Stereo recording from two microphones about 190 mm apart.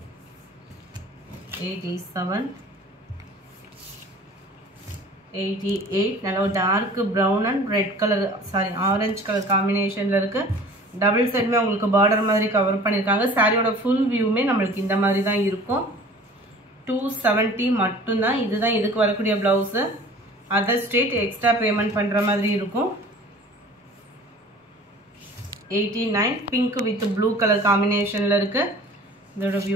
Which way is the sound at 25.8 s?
15° right (ahead or behind).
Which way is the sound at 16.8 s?
10° right (ahead or behind).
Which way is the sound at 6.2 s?
15° right (ahead or behind).